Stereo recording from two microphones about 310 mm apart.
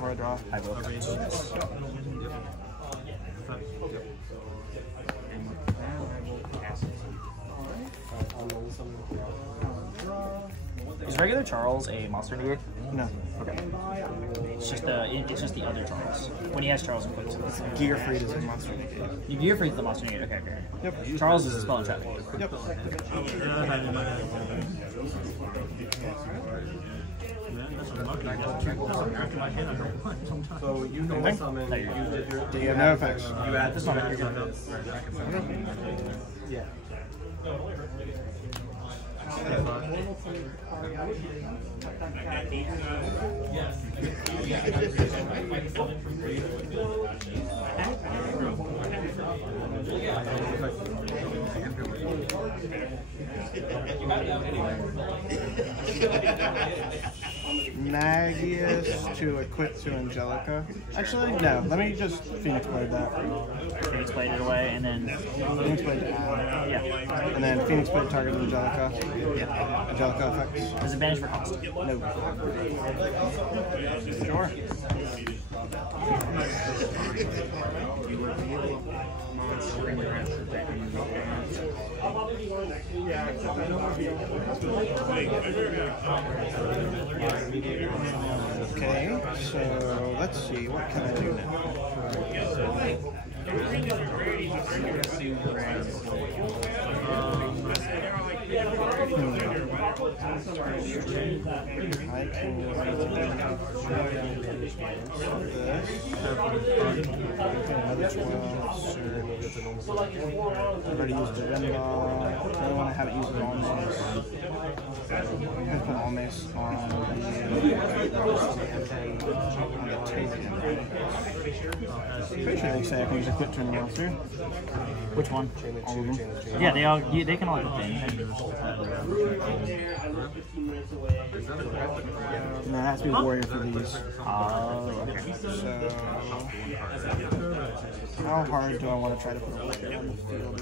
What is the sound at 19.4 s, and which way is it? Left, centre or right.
Speech, centre.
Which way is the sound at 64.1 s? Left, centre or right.
Centre.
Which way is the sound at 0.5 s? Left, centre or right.
Centre.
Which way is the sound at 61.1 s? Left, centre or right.
Left.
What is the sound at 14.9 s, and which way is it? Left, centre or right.
Speech, centre.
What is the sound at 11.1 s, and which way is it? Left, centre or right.
Speech, centre.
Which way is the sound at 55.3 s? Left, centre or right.
Right.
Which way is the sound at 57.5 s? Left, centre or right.
Left.